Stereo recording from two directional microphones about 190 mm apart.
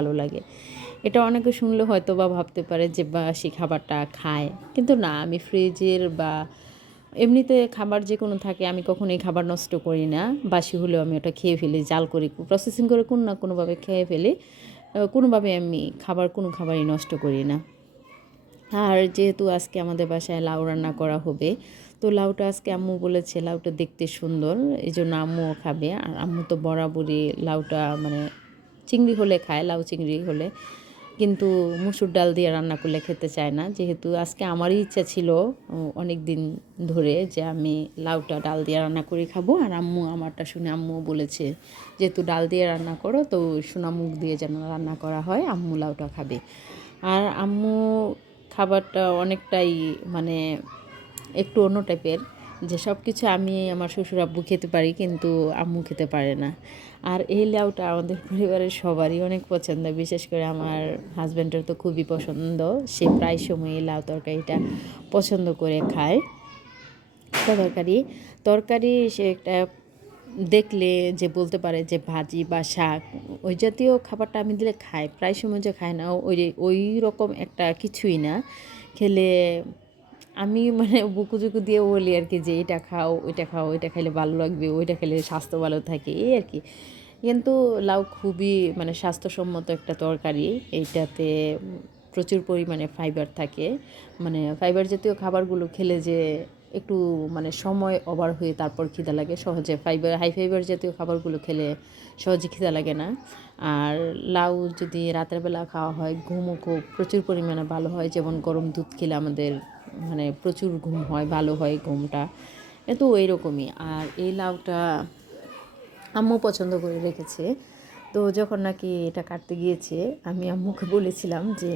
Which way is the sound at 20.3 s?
30° right (ahead or behind).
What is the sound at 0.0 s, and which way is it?
Speech, 25° right (ahead or behind).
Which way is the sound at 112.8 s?
25° right (ahead or behind).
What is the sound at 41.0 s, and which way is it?
A woman's voice, 25° right (ahead or behind).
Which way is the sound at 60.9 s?
30° right (ahead or behind).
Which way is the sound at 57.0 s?
30° right (ahead or behind).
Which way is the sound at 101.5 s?
20° right (ahead or behind).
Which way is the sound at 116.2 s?
15° right (ahead or behind).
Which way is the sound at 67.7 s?
40° right (ahead or behind).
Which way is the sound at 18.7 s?
30° right (ahead or behind).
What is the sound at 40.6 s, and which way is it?
A woman's voice, 40° right (ahead or behind).